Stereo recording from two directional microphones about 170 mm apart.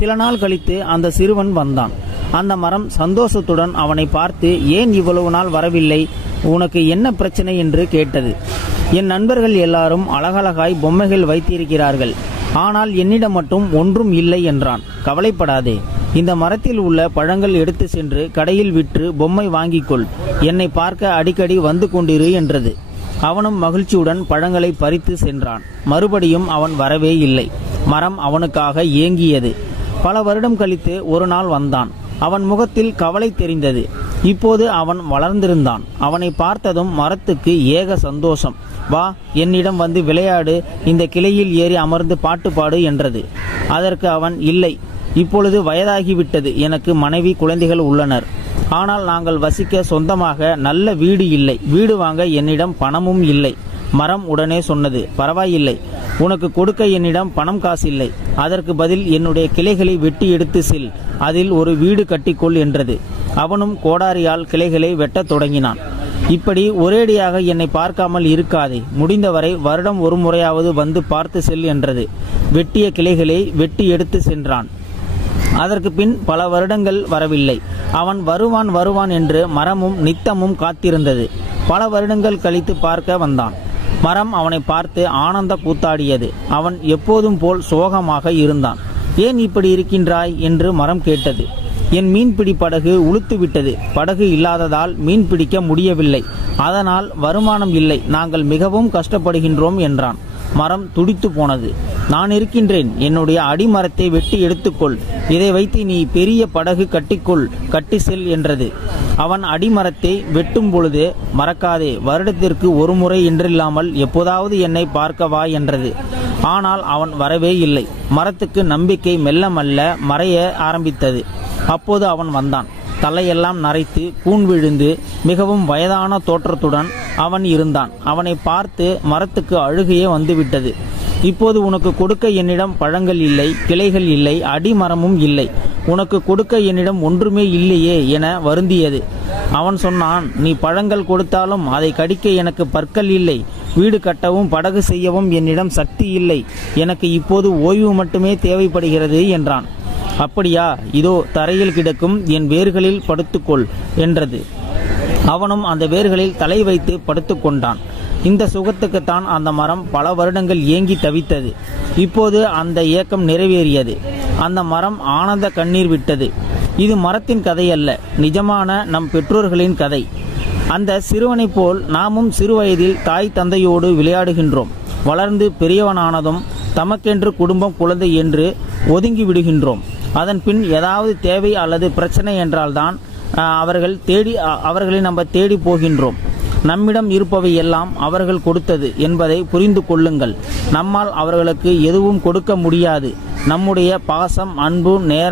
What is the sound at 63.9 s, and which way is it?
Speech, 45° left (ahead or behind).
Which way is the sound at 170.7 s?
45° left (ahead or behind).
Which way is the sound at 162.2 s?
45° left (ahead or behind).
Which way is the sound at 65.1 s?
40° left (ahead or behind).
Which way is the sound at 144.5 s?
45° left (ahead or behind).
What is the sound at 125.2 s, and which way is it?
Speech, 40° left (ahead or behind).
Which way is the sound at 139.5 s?
35° left (ahead or behind).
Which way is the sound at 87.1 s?
40° left (ahead or behind).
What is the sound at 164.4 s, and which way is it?
A man's voice, 45° left (ahead or behind).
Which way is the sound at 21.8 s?
45° left (ahead or behind).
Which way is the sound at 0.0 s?
55° left (ahead or behind).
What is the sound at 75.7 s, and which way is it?
Speech, 40° left (ahead or behind).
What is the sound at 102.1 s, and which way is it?
Speech, 45° left (ahead or behind).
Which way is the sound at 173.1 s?
40° left (ahead or behind).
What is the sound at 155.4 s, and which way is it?
A man's voice, 40° left (ahead or behind).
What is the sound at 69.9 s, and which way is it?
Speech, 20° left (ahead or behind).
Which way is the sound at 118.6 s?
45° left (ahead or behind).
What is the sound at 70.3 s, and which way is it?
Speech, 40° left (ahead or behind).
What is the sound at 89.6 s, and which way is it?
Speech, 45° left (ahead or behind).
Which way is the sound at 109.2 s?
45° left (ahead or behind).